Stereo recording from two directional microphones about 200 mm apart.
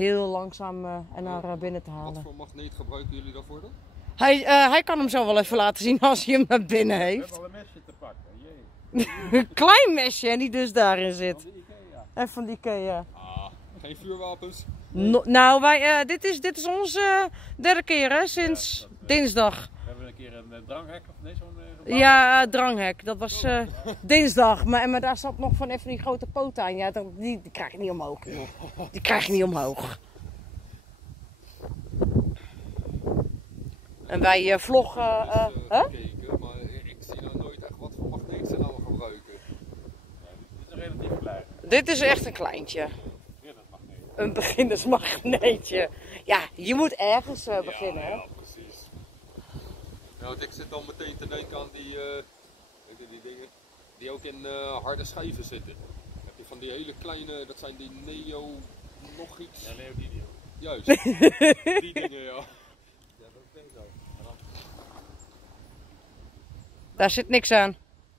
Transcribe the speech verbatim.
heel langzaam uh, en naar uh, binnen te halen. Wat voor magneet gebruiken jullie daarvoor dan? Hij, uh, hij kan hem zo wel even laten zien als hij hem naar binnen heeft. We hebben al een mesje te pakken. Een klein mesje die dus daarin zit. Van de Ikea. En van de Ikea. Ah, geen vuurwapens. No, nou, wij, uh, dit, is, dit is onze uh, derde keer hè, sinds ja, dat, uh, dinsdag. We hebben een keer een, een dranghek of nee, zo'n uh, ja, dranghek. Dat was uh, dinsdag. Maar, maar daar zat nog van even die grote poten aan. Ja, dat, die, die krijg je niet omhoog. Die krijg je niet omhoog. En wij uh, vloggen. Uh, uh, uh, gekeken, maar ik zie nou nooit echt wat voor magneet ze nou gebruiken. Ja, dit is een relatief klein. Dit is echt een kleintje. Een beginnersmagneetje. Ja, je moet ergens uh, beginnen. Ja, ja, precies. Nou, ik zit dan meteen te denken aan die, uh, die dingen die ook in uh, harde schijven zitten. Heb je van die hele kleine, dat zijn die Neo nog iets. Ja, Neodymium. Juist. Die dingen, ja. Ja, dat weet ik ook. Daar zit niks aan.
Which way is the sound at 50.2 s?
30° left (ahead or behind).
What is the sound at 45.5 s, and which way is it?
Speech, 10° left (ahead or behind).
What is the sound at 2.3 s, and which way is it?
Speech, 35° left (ahead or behind).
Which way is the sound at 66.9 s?
5° left (ahead or behind).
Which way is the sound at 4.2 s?
Centre (ahead or behind).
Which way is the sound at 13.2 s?
35° left (ahead or behind).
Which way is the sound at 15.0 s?
10° left (ahead or behind).